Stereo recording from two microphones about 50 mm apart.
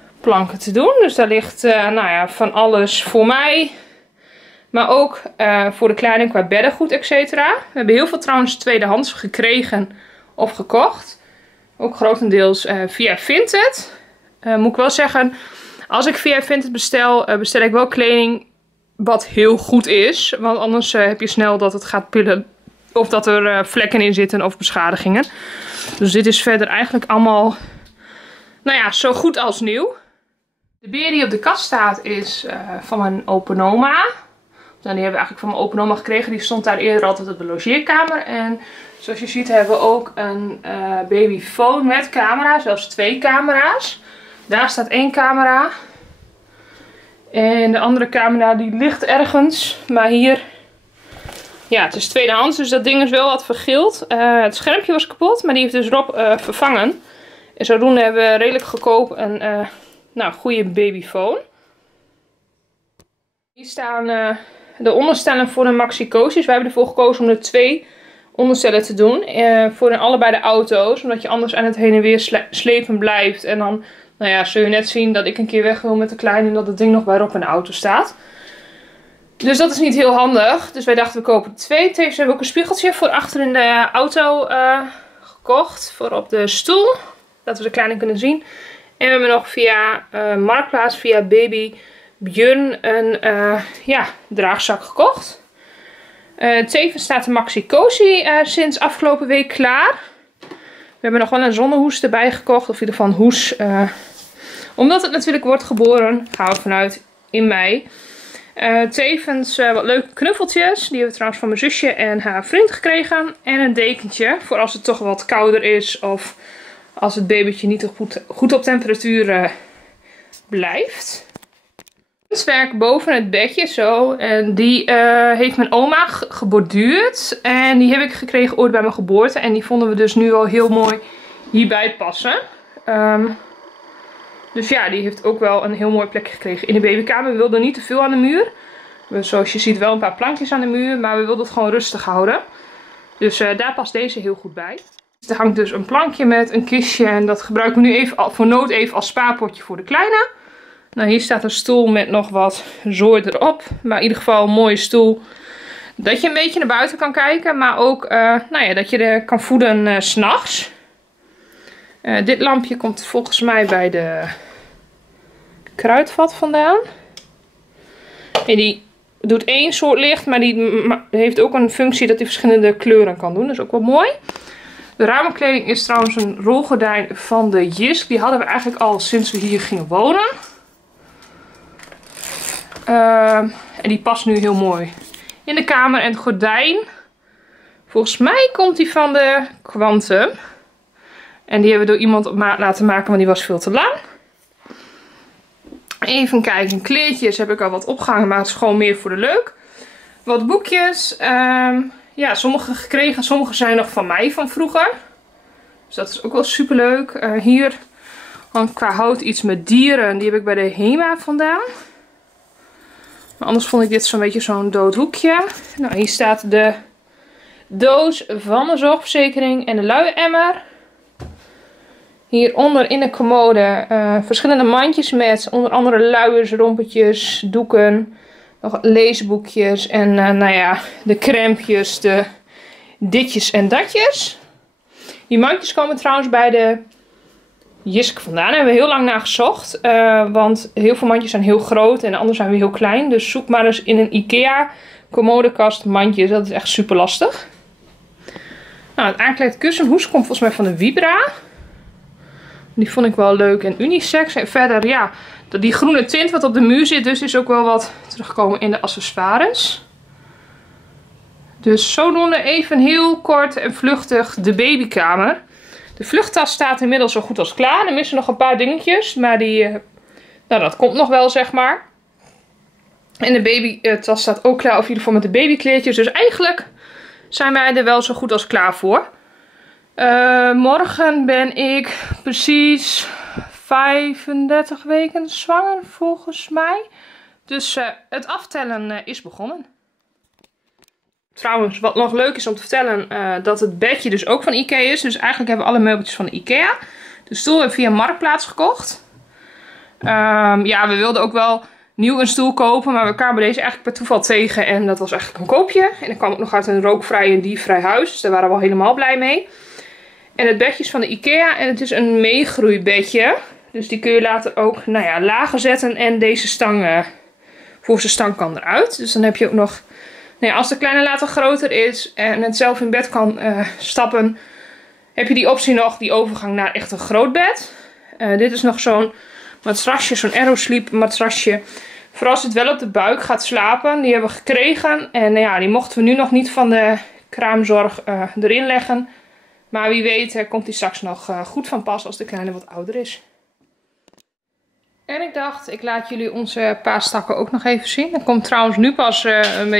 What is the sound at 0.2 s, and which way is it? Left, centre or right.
Speech, centre.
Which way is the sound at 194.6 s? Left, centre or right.
Centre.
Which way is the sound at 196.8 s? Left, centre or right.
Left.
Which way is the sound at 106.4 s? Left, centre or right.
Left.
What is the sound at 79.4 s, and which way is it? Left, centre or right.
Speech, centre.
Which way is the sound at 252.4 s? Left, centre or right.
Centre.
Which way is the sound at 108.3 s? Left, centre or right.
Centre.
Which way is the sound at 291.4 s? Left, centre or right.
Centre.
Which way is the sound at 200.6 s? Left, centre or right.
Centre.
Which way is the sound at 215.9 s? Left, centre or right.
Centre.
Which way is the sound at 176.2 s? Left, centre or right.
Centre.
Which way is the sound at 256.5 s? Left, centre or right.
Centre.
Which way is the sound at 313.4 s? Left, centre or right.
Centre.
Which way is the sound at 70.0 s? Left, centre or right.
Centre.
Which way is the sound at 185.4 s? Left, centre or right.
Centre.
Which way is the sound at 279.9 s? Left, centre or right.
Centre.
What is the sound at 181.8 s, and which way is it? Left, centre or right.
Pulleys, left.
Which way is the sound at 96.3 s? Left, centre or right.
Centre.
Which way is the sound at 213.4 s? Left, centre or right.
Centre.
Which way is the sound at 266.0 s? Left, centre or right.
Centre.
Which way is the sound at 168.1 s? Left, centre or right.
Centre.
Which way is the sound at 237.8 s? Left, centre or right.
Centre.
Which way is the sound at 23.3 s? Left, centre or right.
Centre.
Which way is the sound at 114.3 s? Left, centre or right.
Centre.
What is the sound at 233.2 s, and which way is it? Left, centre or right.
Speech, centre.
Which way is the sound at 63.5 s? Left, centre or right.
Centre.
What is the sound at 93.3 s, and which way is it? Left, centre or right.
Speech, centre.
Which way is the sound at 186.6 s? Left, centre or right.
Centre.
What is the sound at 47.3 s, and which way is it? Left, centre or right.
Speech, centre.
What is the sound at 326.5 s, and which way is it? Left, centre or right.
Speech, centre.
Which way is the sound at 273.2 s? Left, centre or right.
Centre.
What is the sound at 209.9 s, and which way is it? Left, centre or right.
Speech, centre.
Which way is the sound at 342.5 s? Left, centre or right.
Centre.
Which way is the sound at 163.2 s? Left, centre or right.
Centre.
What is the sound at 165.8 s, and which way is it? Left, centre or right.
Speech, centre.